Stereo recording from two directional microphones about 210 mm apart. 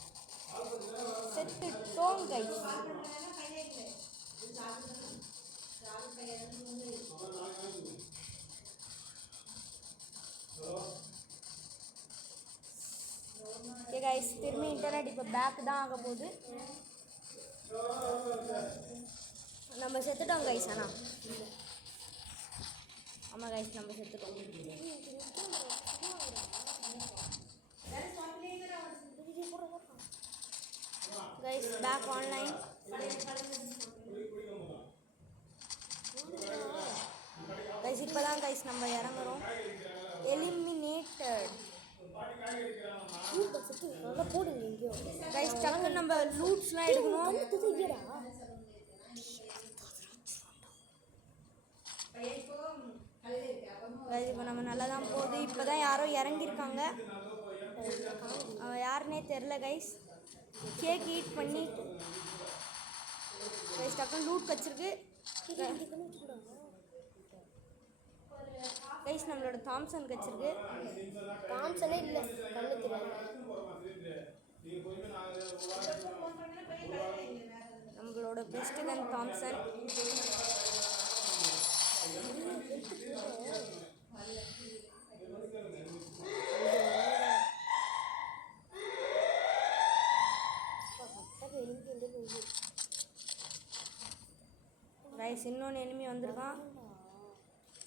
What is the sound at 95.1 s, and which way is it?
A woman's voice, 10° right (ahead or behind).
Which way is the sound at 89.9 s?
25° left (ahead or behind).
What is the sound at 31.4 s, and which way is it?
Speech, 15° right (ahead or behind).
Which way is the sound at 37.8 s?
15° right (ahead or behind).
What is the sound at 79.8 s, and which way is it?
Speech, 20° left (ahead or behind).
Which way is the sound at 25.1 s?
20° left (ahead or behind).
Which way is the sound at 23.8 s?
25° right (ahead or behind).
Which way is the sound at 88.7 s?
50° left (ahead or behind).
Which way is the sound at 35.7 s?
40° left (ahead or behind).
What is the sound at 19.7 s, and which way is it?
A woman's voice, 25° left (ahead or behind).